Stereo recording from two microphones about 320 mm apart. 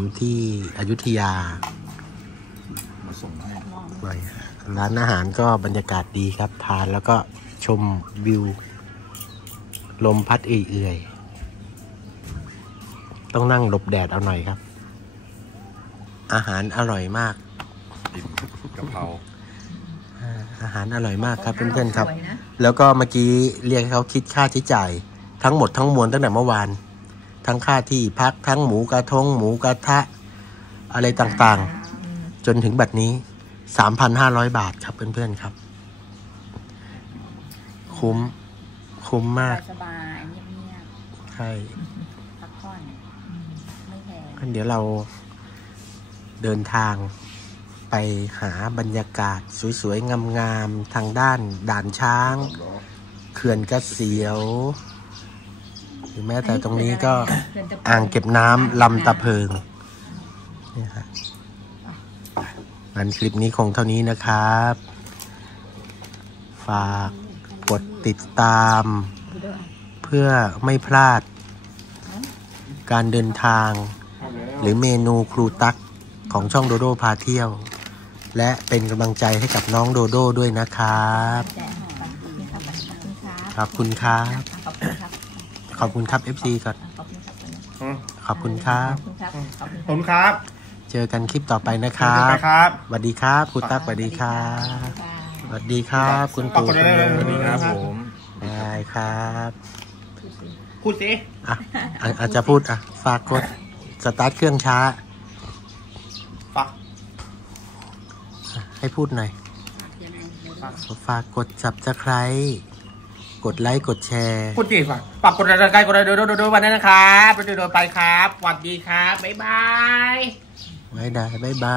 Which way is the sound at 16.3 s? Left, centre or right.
Centre.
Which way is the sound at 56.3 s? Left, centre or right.
Centre.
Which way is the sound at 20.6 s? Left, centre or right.
Centre.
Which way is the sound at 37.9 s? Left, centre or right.
Centre.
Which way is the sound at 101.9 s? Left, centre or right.
Centre.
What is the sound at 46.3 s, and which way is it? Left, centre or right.
Speech, centre.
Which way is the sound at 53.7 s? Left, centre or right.
Centre.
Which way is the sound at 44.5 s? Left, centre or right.
Centre.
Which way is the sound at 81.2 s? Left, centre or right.
Centre.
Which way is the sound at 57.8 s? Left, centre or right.
Centre.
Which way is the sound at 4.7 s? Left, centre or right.
Centre.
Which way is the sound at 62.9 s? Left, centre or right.
Centre.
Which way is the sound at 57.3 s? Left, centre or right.
Left.